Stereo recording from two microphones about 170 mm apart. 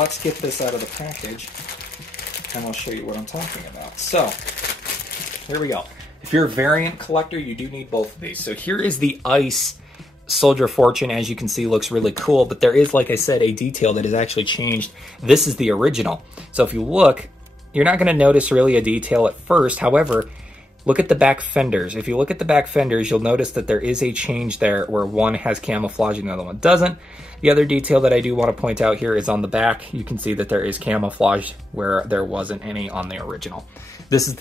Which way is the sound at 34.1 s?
20° left (ahead or behind).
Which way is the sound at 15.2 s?
Centre (ahead or behind).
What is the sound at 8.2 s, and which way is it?
Speech, 10° left (ahead or behind).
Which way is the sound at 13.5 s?
45° left (ahead or behind).